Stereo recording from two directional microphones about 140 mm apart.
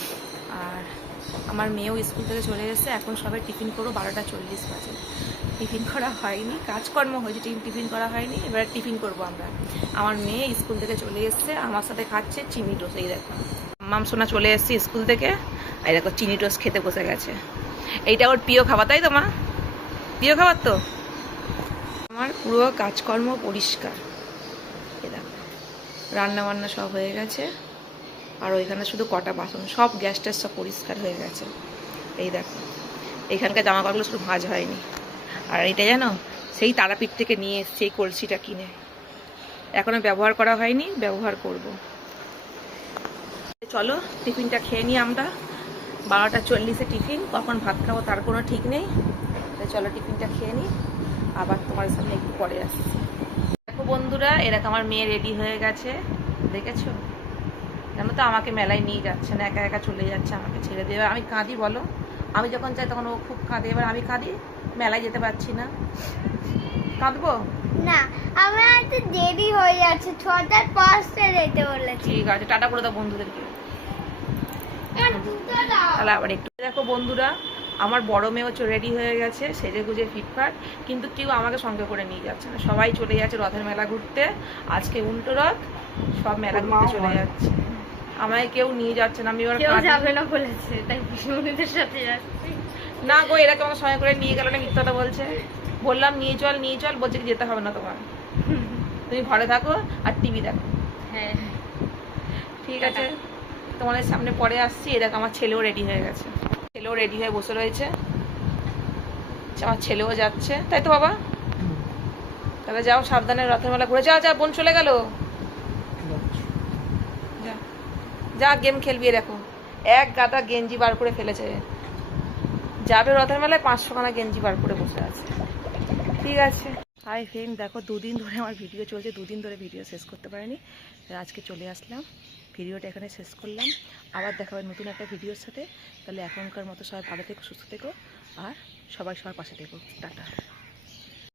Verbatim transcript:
আর আমার মেয়েও স্কুল থেকে চলে এসেছে, এখন সবাই টিফিন করবো, বারোটা চল্লিশ বাজে। টিফিন করা হয়নি, কাজকর্ম হয়েছে, টিফিন করা হয়নি, এবার টিফিন করবো আমরা। আমার মেয়ে স্কুল থেকে চলে এসছে, আমার সাথে খাচ্ছে চিনি টোস্ট। এই দেখো মামসোনা চলে এসছে স্কুল থেকে, এই দেখো চিনি টোস্ট খেতে বসে গেছে। এইটা ওর প্রিয় খাবার, তাই তো মা? প্রিয় খাবার তো। আমার পুরো কাজকর্ম পরিষ্কার, এ দেখো রান্না বান্না সব হয়ে গেছে, আর ওইখানে শুধু কটা বাসন, সব গ্যাস ট্যাস সব পরিষ্কার হয়ে গেছে। এই দেখো এইখানকার জামা কাপড়গুলো শুধু ভাঁজ হয়নি। আর এইটা জানো সেই তারাপীঠ থেকে নিয়ে এসছি এই কলসিটা কিনে, এখনো ব্যবহার করা হয়নি, ব্যবহার করব। চলো টিফিনটা খেয়ে নিই আমরা, বারোটা চল্লিশে টিফিন, কখন ভাত খাবো তার কোনো ঠিক নেই। চলো টিফিনটা খেয়ে নিই, আবার তোমার সামনে একটু পরে আসছি। দেখো বন্ধুরা, এরকম আমার মেয়ে রেডি হয়ে গেছে, দেখেছো? জানো তো আমাকে মেলায় নিয়ে যাচ্ছে না, একা একা চলে যাচ্ছে, আমাকে ছেড়ে দিয়ে। আমি কাঁদি বলো, আমি যখন চাই তখন ও খুব কাঁদে, এবার আমি কাঁদি, মেলায় যেতে পারছি না। কাঁদবো না, আমার তো দেরি হয়ে যাচ্ছে, ছটার পাঁচটা যেতে বলেছি। ঠিক আছে, টাটা করে দাও বন্ধুদেরকে। তাহলে আবার একটু দেখো বন্ধুরা, আমার বড় মেয়েও রেডি হয়ে গেছে, সেজে গুজে ফিটফাট, কিন্তু কেউ আমাকে সঙ্গে করে নিয়ে যাচ্ছে না, সবাই চলে যাচ্ছে রথের মেলা ঘুরতে। আজকে উল্টো রথ, সব মেলা ঘুরতে চলে যাচ্ছে, আমায় কেউ নিয়ে যাচ্ছে না। আমি এবার যাবে না বলেছে, তাই পিসমণিদের সাথে যাচ্ছি। না গো, এরা কেমন সঙ্গে করে নিয়ে গেল না, মিথ্যাটা বলছে। বললাম নিয়ে চল নিয়ে চল, বলছে কি যেতে হবে না তোমার, তুমি ঘরে থাকো আর টিভি দেখো। হ্যাঁ ঠিক আছে, তোমাদের সামনে পরে আসছি। এরকম আমার ছেলেও রেডি হয়ে গেছে, ছেলেও রেডি হয়ে বসে রয়েছে, আমার ছেলেও যাচ্ছে, তাই তো বাবা? তাহলে যাও সাবধানে রথের মেলা ঘুরে। যা যা, বোন চলে গেল, যা যা গেম খেলবি। দেখো এক গাদা গেঞ্জি বার করে ফেলেছে, যাবে রথের মেলায় পাঁচশো খানা গেঞ্জি বার করে বসে আছে। ঠিক আছে, হাই ফ্রেন্ড, দেখো দুদিন ধরে আমার ভিডিও চলছে, দুদিন ধরে ভিডিও শেষ করতে পারিনি, আজকে চলে আসলাম, ভিডিওটা এখানে শেষ করলাম। আবার দেখা হবে নতুন একটা ভিডিওর সাথে। তাহলে এখনকার মতো সবাই ভালো থেকো, সুস্থ থেকো, আর সবাই সবার পাশে থেকো। টাটা।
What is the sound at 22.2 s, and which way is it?
Speech, centre (ahead or behind).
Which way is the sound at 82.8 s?
5° right (ahead or behind).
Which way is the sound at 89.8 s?
15° left (ahead or behind).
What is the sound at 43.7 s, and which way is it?
Speech, 15° left (ahead or behind).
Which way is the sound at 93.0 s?
10° right (ahead or behind).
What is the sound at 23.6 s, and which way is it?
Speech, centre (ahead or behind).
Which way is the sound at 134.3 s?
5° right (ahead or behind).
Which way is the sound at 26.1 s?
Centre (ahead or behind).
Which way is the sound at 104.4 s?
5° right (ahead or behind).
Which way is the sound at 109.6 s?
Centre (ahead or behind).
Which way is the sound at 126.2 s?
15° left (ahead or behind).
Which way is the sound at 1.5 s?
Centre (ahead or behind).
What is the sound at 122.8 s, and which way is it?
A woman's voice, 5° left (ahead or behind).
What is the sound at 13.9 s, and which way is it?
Speech, centre (ahead or behind).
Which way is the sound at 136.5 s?
10° right (ahead or behind).